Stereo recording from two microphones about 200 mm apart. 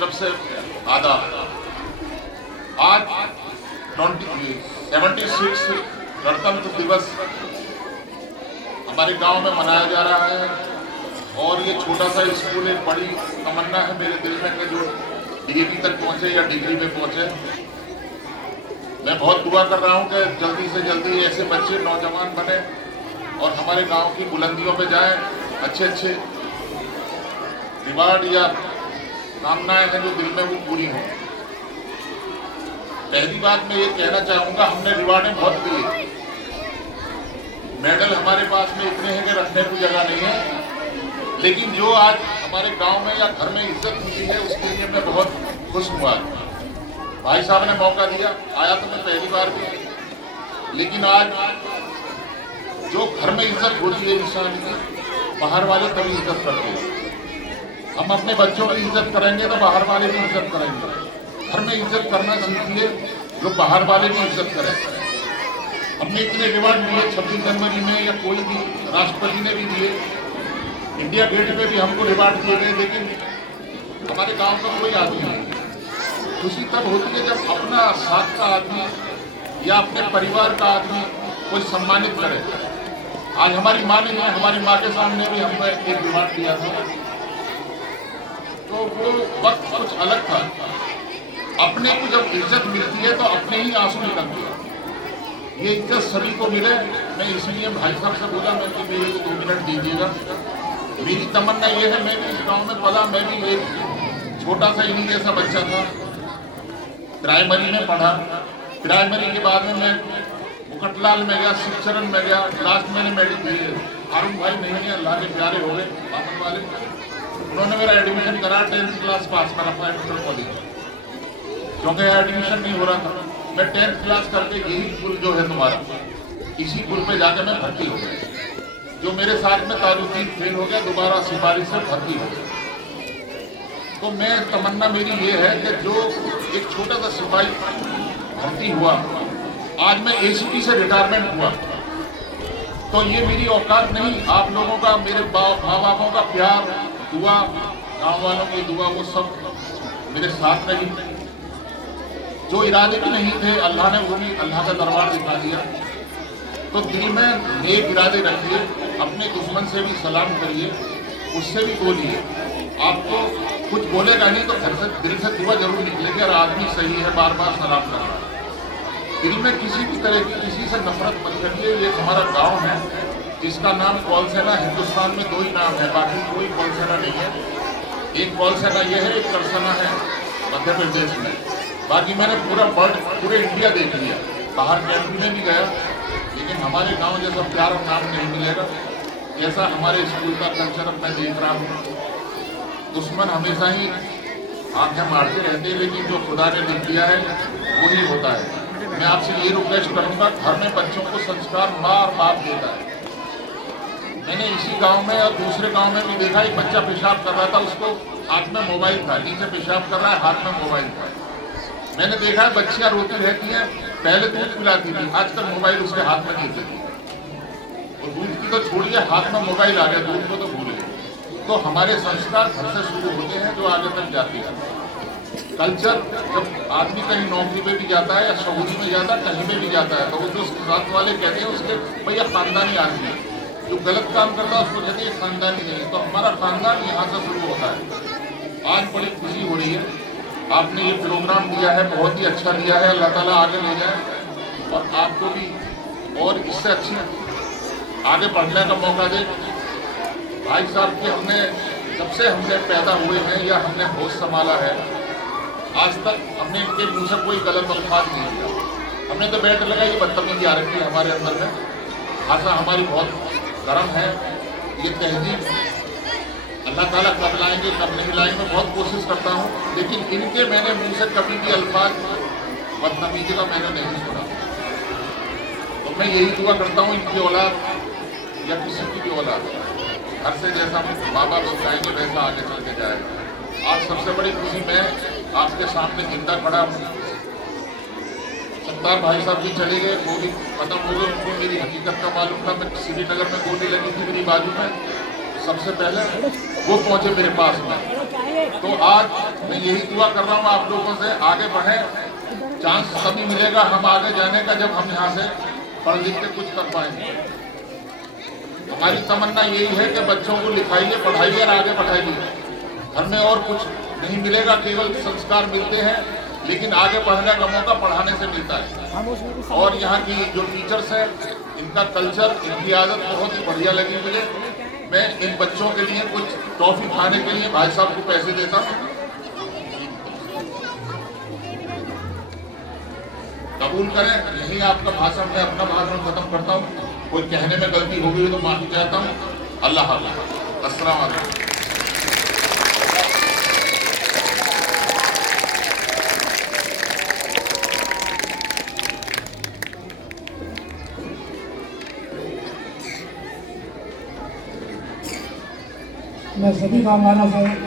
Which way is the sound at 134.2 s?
25° left (ahead or behind).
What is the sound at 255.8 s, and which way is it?
A man's voice, 25° left (ahead or behind).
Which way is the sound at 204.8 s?
25° left (ahead or behind).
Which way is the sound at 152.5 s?
25° left (ahead or behind).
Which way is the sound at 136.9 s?
25° left (ahead or behind).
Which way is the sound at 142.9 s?
25° left (ahead or behind).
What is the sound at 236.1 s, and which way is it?
A man's voice, 25° left (ahead or behind).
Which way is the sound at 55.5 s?
25° left (ahead or behind).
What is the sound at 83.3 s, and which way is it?
Speech, 25° left (ahead or behind).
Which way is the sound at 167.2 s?
25° left (ahead or behind).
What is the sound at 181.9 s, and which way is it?
Speech, 25° left (ahead or behind).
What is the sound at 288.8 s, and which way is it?
A man's voice, 25° left (ahead or behind).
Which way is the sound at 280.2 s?
25° left (ahead or behind).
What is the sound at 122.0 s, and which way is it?
A man's voice, 25° left (ahead or behind).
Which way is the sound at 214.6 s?
25° left (ahead or behind).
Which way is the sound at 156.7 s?
25° left (ahead or behind).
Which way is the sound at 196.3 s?
25° left (ahead or behind).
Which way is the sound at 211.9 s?
25° left (ahead or behind).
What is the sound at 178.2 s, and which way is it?
Speech, 25° left (ahead or behind).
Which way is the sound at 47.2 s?
25° left (ahead or behind).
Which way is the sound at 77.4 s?
25° left (ahead or behind).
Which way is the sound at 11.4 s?
25° left (ahead or behind).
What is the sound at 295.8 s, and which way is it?
A man's voice, 25° left (ahead or behind).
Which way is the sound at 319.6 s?
25° left (ahead or behind).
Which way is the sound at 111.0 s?
25° left (ahead or behind).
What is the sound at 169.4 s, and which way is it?
Speech, 25° left (ahead or behind).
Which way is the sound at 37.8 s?
25° left (ahead or behind).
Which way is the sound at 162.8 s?
25° left (ahead or behind).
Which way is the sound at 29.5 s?
25° left (ahead or behind).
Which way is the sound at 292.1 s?
25° left (ahead or behind).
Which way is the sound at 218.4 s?
25° left (ahead or behind).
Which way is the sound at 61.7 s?
25° left (ahead or behind).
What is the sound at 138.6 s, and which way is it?
A man's voice, 25° left (ahead or behind).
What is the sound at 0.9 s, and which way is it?
A man's voice, 25° left (ahead or behind).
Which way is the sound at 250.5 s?
25° left (ahead or behind).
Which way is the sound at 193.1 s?
25° left (ahead or behind).